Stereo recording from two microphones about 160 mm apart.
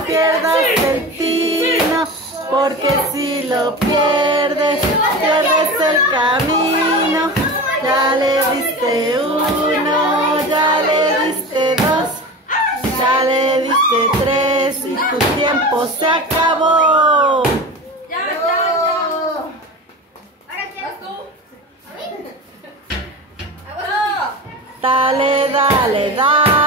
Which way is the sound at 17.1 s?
50° right (ahead or behind).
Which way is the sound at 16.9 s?
25° right (ahead or behind).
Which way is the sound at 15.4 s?
30° right (ahead or behind).